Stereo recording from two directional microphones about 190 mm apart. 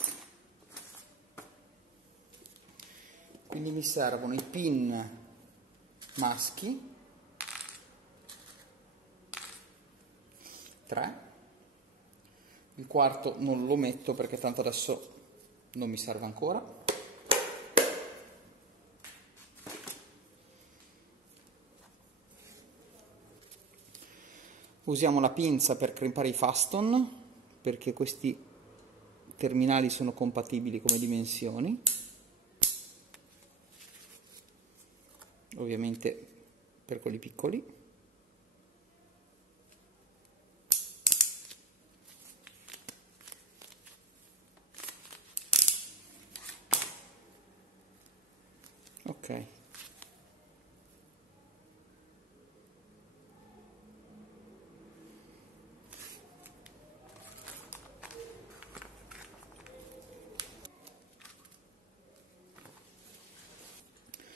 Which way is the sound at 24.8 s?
40° right (ahead or behind).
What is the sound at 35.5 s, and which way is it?
Speech, 40° right (ahead or behind).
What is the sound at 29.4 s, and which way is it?
Speech, 35° right (ahead or behind).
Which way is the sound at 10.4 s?
50° right (ahead or behind).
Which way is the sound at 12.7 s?
50° right (ahead or behind).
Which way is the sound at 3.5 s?
40° right (ahead or behind).